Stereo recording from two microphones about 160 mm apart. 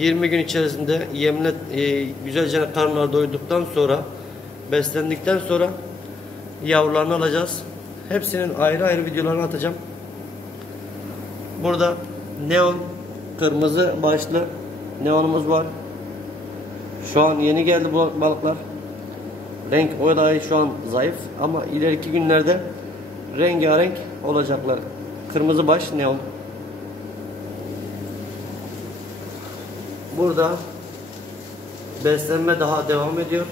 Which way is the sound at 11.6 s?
5° right (ahead or behind).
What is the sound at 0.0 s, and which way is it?
A man's voice, 5° left (ahead or behind).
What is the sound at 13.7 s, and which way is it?
Speech, 65° right (ahead or behind).